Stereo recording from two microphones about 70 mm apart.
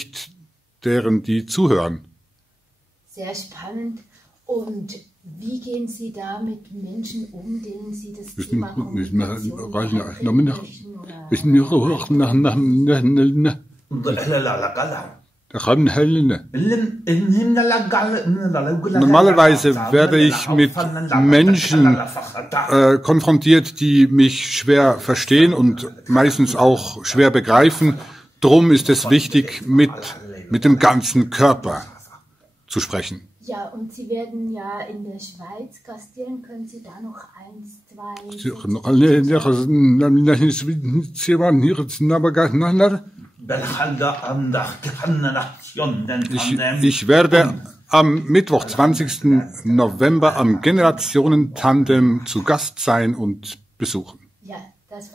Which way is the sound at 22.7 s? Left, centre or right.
Centre.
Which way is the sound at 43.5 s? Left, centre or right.
Left.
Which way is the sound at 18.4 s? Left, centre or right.
Left.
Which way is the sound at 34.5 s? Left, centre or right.
Right.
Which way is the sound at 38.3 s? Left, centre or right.
Centre.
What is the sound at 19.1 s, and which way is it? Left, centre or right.
Speech, centre.